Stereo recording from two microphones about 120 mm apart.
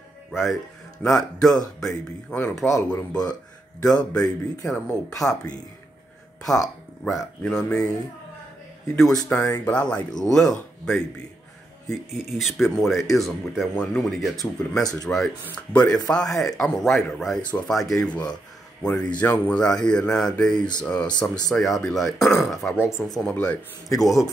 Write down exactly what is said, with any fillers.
right? Not the baby. I don't got a problem with him, but the baby, kind of more poppy, pop rap. You know what I mean? He do his thing, but I like Lil Baby. He, he he spit more that ism with that one new one he got too for the message, right? But if I had, I'm a writer, right? So if I gave uh, one of these young ones out here nowadays uh, something to say, I'll be like, if I wrote something for him, I'll be like, he go a hook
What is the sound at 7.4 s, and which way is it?
Speech, 5° left (ahead or behind).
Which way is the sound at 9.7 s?
10° left (ahead or behind).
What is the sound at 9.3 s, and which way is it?
Speech, 20° left (ahead or behind).